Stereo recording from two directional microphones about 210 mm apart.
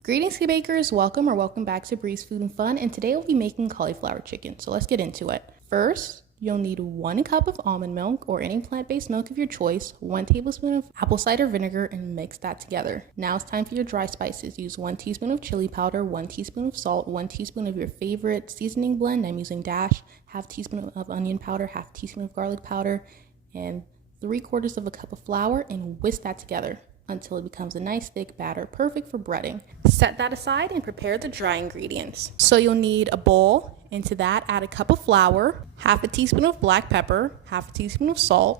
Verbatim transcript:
Greetings, kid bakers. Welcome or welcome back to Bree's Food and Fun, and today we'll be making cauliflower chicken. So let's get into it. First, you'll need one cup of almond milk or any plant-based milk of your choice, one tablespoon of apple cider vinegar, and mix that together. Now it's time for your dry spices. Use one teaspoon of chili powder, one teaspoon of salt, one teaspoon of your favorite seasoning blend. I'm using Dash, half teaspoon of onion powder, half teaspoon of garlic powder, and three quarters of a cup of flour, and whisk that together until it becomes a nice thick batter, perfect for breading. Set that aside and prepare the dry ingredients. So you'll need a bowl. Into that, add a cup of flour, half a teaspoon of black pepper, half a teaspoon of salt,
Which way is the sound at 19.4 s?
45° right (ahead or behind).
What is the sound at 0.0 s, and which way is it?
Speech, 45° right (ahead or behind).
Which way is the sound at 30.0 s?
55° right (ahead or behind).